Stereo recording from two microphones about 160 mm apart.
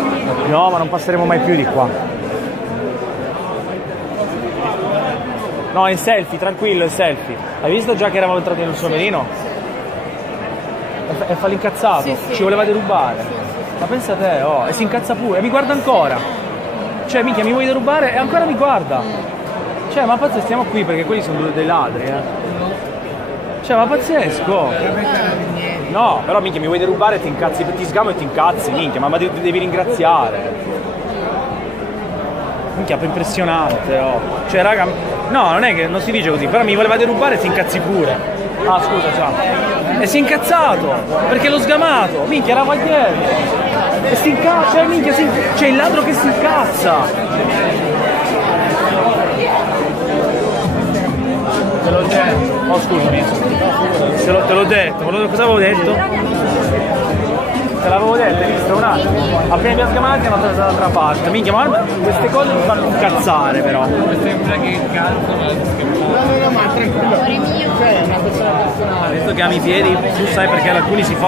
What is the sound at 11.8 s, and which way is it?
A man's voice, centre (ahead or behind).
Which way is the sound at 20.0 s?
5° right (ahead or behind).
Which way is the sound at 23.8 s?
5° right (ahead or behind).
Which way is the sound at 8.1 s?
5° left (ahead or behind).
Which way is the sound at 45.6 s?
Centre (ahead or behind).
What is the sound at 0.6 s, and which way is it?
A man's voice, 15° right (ahead or behind).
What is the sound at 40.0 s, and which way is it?
Speech, centre (ahead or behind).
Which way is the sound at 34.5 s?
Centre (ahead or behind).